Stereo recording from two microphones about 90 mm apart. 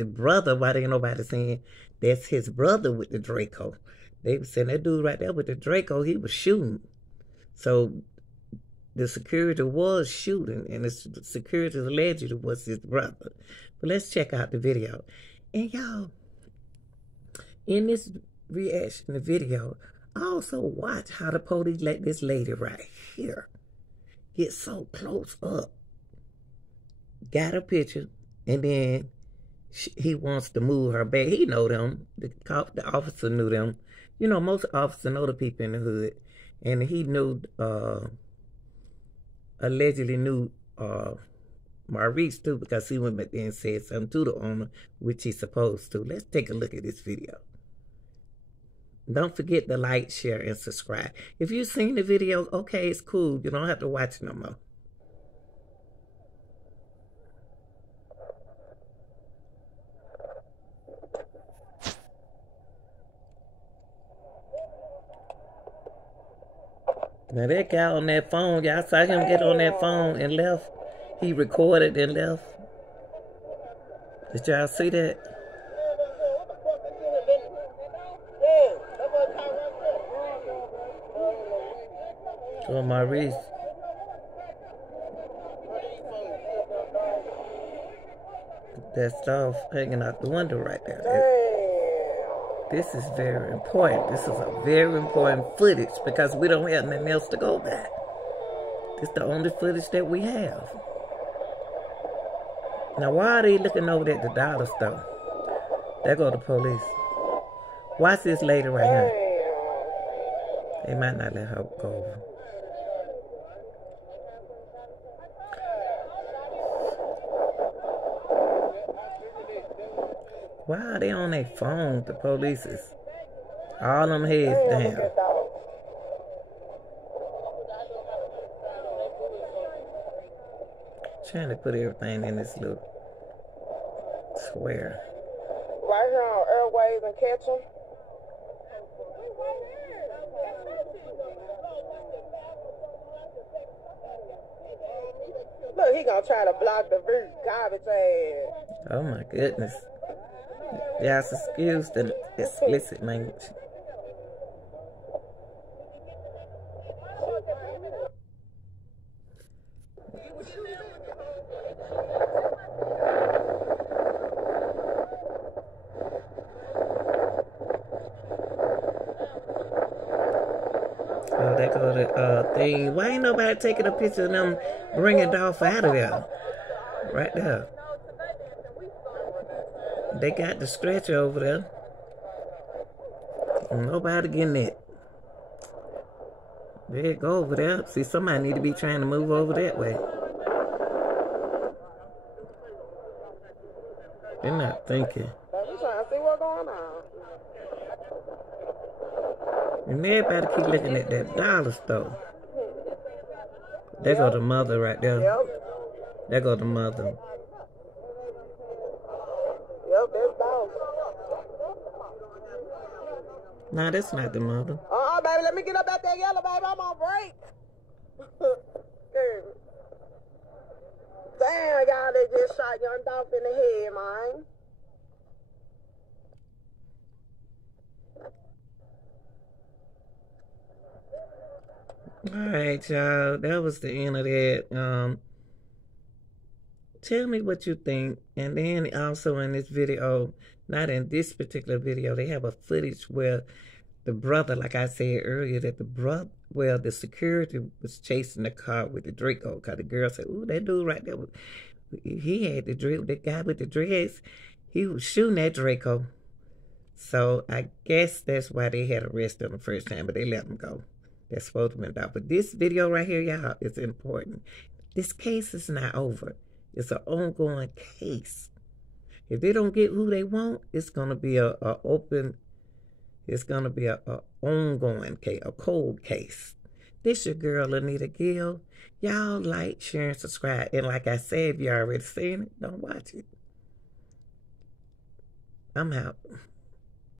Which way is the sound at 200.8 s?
20° right (ahead or behind).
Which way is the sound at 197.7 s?
20° left (ahead or behind).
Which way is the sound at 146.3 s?
50° left (ahead or behind).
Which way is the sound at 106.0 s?
20° right (ahead or behind).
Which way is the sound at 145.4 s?
35° left (ahead or behind).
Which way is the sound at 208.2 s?
60° left (ahead or behind).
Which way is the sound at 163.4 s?
25° left (ahead or behind).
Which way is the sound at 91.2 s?
35° left (ahead or behind).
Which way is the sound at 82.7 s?
20° right (ahead or behind).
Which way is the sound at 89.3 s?
20° right (ahead or behind).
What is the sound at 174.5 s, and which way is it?
A man's voice, 20° left (ahead or behind).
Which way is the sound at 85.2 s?
20° left (ahead or behind).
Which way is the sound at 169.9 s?
20° left (ahead or behind).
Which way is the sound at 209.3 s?
60° left (ahead or behind).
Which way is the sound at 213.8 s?
40° right (ahead or behind).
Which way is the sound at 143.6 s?
50° left (ahead or behind).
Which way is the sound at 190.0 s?
20° left (ahead or behind).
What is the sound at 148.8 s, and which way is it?
Speech, 25° right (ahead or behind).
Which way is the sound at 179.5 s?
20° left (ahead or behind).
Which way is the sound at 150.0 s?
50° left (ahead or behind).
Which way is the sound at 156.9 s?
55° left (ahead or behind).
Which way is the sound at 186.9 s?
25° right (ahead or behind).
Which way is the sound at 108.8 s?
50° left (ahead or behind).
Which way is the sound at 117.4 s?
55° left (ahead or behind).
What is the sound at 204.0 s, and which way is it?
Speech, 20° right (ahead or behind).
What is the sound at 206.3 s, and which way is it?
Speech, 40° right (ahead or behind).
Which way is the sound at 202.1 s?
20° left (ahead or behind).